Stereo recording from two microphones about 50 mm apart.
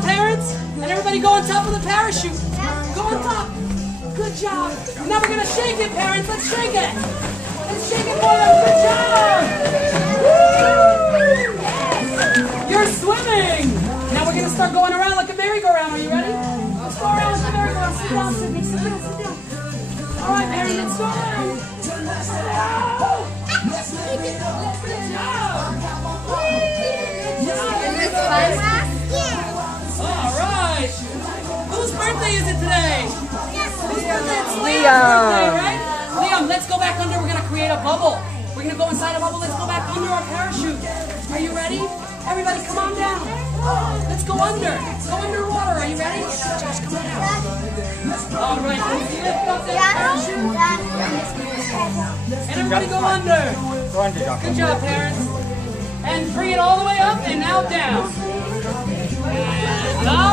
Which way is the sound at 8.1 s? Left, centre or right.
Left.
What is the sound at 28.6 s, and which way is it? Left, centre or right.
Children playing, right.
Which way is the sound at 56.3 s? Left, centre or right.
Centre.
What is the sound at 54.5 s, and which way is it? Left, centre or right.
Speech, right.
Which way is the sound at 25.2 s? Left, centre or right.
Left.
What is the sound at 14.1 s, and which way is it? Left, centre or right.
A woman's voice, left.